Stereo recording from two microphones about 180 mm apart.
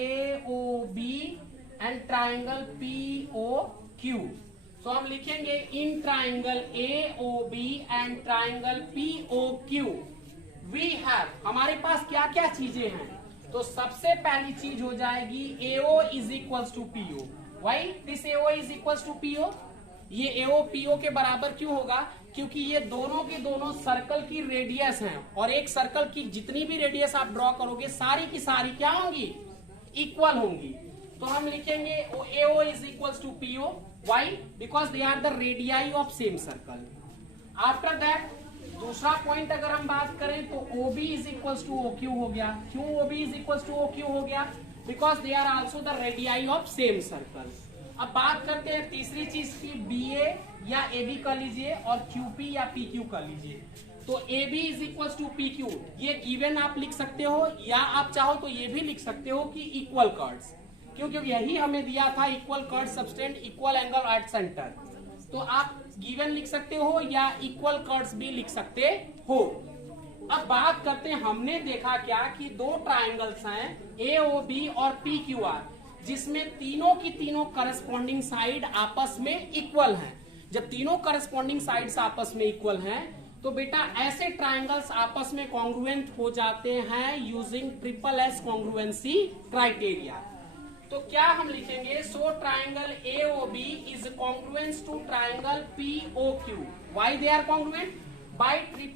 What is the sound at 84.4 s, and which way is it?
A woman's voice, 30° right (ahead or behind).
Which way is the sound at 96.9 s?
25° right (ahead or behind).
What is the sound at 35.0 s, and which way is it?
A woman's voice, 25° right (ahead or behind).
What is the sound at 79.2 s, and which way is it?
A woman's voice, 25° right (ahead or behind).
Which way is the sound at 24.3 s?
20° right (ahead or behind).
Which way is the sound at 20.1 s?
35° right (ahead or behind).